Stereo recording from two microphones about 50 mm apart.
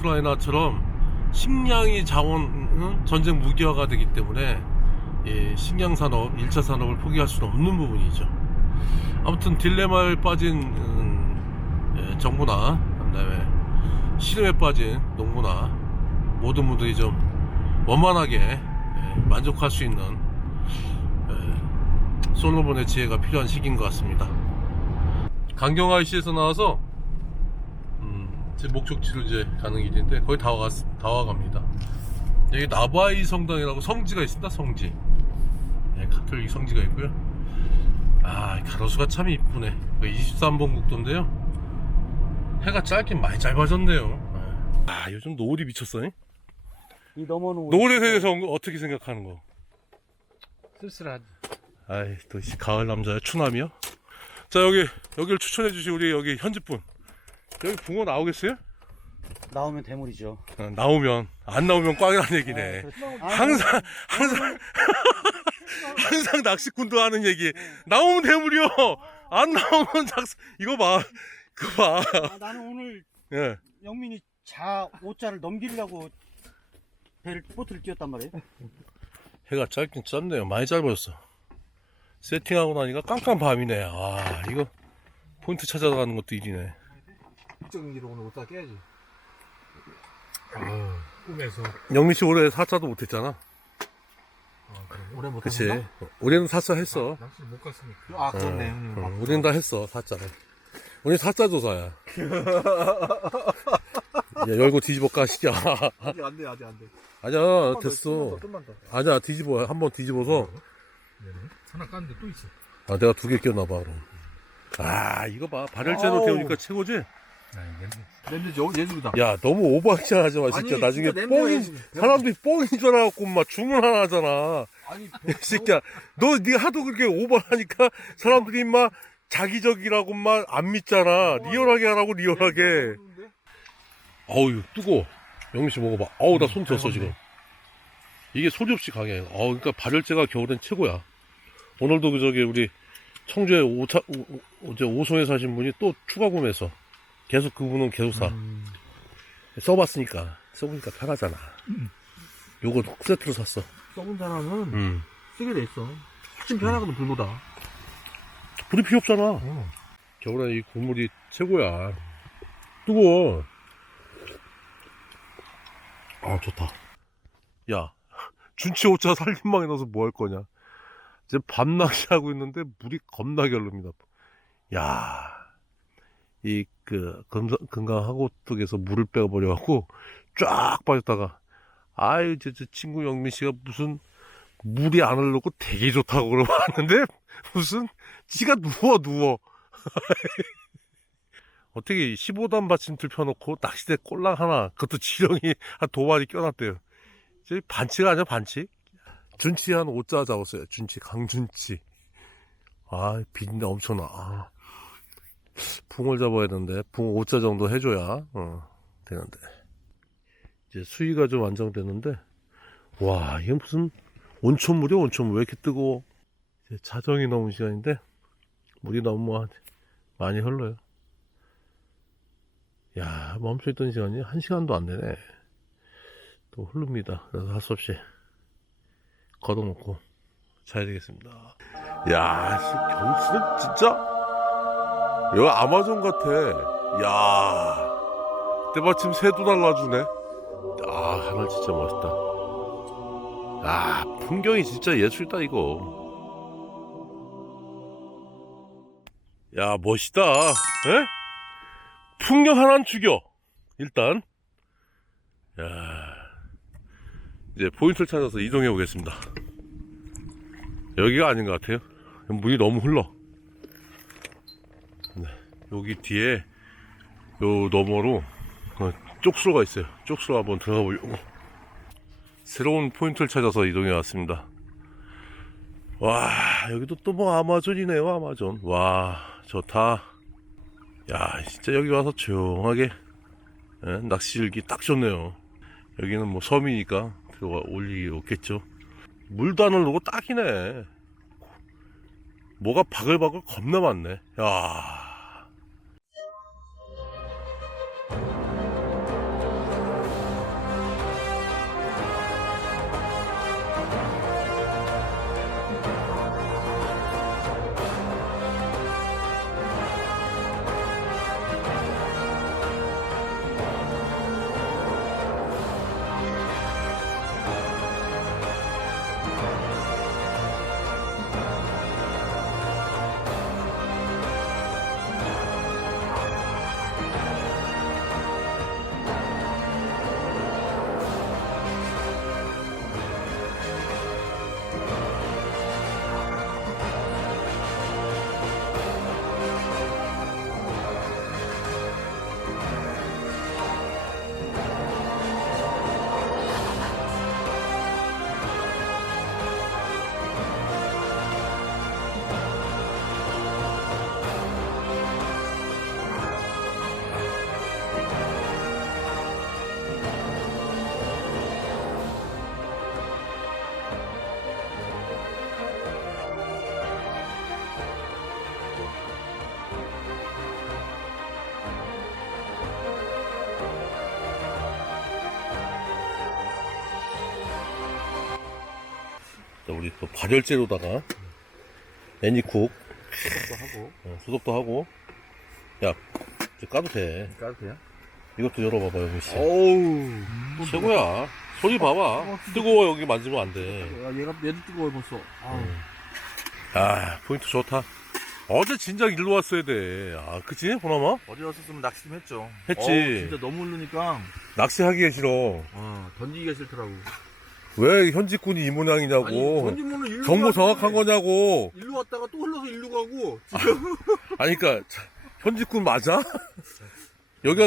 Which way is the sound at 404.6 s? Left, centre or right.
Left.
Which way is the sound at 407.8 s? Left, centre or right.
Left.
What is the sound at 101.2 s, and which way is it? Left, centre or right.
Speech, left.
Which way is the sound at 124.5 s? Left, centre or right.
Centre.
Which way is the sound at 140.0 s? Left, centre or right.
Left.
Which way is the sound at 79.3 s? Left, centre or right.
Centre.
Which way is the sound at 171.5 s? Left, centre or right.
Left.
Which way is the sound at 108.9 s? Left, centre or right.
Left.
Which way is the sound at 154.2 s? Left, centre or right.
Centre.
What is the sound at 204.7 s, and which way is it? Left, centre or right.
Whispering, left.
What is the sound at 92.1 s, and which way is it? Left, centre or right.
Speech, left.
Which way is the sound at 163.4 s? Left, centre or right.
Centre.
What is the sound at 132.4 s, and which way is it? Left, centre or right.
Speech, left.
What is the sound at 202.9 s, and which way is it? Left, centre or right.
Speech, left.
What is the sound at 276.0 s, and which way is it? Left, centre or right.
Speech, centre.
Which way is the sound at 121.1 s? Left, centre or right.
Left.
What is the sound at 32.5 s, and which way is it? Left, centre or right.
Speech, centre.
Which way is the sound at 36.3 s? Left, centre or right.
Centre.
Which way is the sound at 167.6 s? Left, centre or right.
Centre.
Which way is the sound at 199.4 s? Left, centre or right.
Left.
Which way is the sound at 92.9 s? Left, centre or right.
Left.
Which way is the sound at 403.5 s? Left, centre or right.
Centre.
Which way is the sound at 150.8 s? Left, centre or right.
Centre.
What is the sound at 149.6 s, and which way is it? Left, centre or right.
Speech, left.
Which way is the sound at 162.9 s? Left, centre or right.
Left.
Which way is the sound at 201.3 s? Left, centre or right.
Left.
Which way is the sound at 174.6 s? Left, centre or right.
Left.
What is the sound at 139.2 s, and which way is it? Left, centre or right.
Speech, centre.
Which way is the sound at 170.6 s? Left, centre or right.
Left.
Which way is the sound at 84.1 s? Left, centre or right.
Centre.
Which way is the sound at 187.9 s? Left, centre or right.
Left.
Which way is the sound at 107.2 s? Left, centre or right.
Left.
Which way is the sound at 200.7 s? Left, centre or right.
Left.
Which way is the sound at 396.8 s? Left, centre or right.
Centre.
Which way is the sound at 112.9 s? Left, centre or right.
Left.